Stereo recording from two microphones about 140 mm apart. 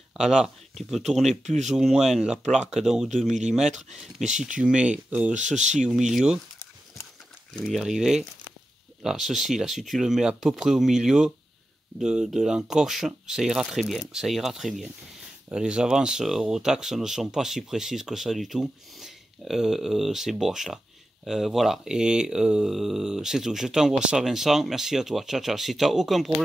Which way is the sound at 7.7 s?
5° right (ahead or behind).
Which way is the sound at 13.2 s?
5° right (ahead or behind).